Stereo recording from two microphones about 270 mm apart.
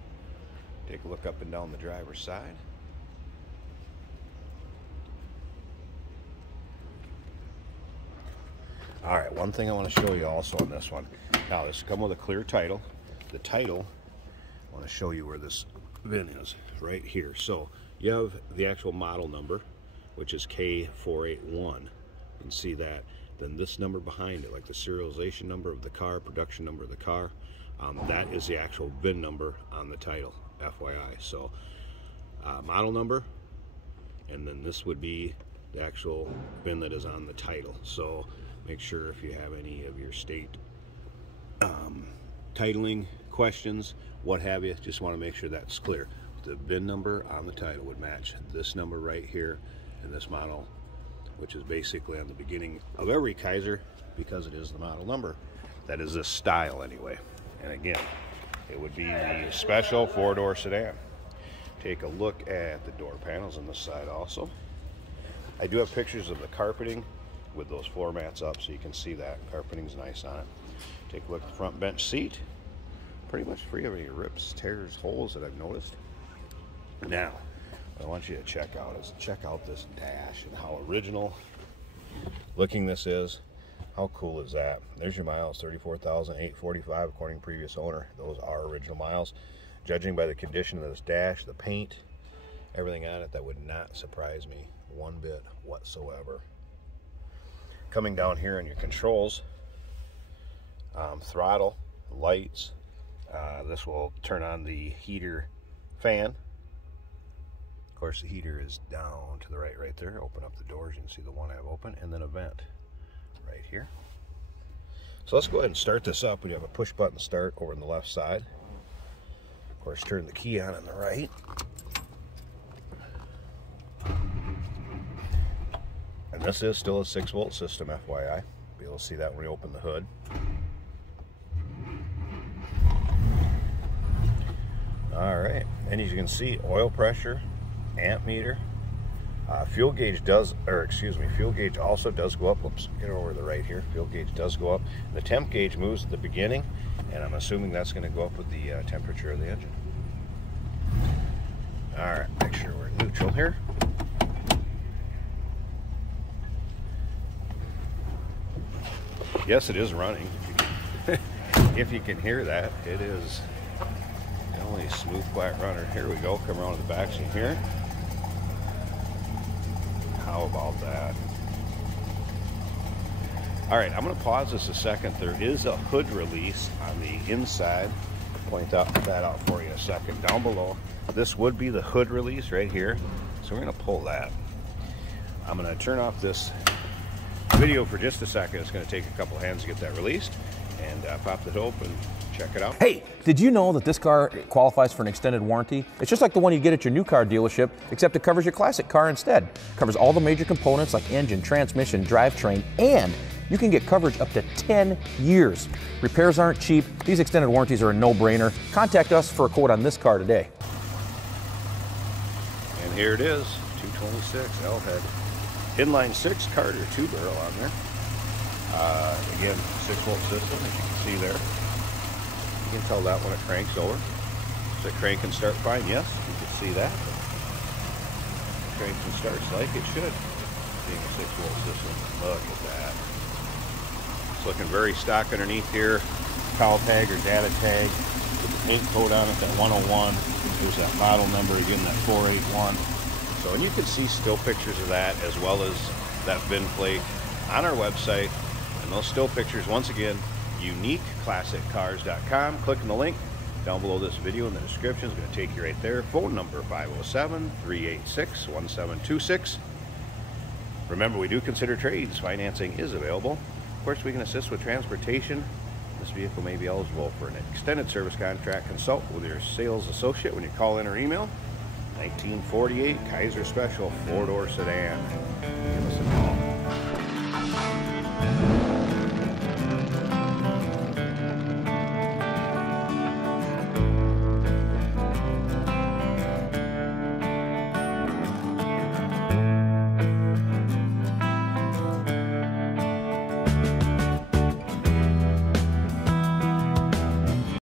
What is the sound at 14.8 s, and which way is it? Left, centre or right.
A man's voice, centre.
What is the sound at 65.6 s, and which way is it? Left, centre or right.
A man's voice, centre.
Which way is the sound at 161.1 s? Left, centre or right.
Centre.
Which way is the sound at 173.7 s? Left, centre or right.
Centre.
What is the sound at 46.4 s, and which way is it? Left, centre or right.
Speech, centre.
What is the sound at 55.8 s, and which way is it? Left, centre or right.
A man's voice, centre.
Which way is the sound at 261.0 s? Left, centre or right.
Centre.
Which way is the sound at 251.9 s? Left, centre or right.
Centre.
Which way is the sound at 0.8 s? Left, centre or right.
Centre.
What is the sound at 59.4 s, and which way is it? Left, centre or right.
A man's voice, centre.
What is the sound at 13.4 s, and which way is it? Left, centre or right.
A man's voice, centre.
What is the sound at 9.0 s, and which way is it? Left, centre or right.
Speech, centre.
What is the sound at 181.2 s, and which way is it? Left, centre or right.
Speech, centre.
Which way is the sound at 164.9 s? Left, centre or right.
Centre.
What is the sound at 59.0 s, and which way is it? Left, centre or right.
Speech, centre.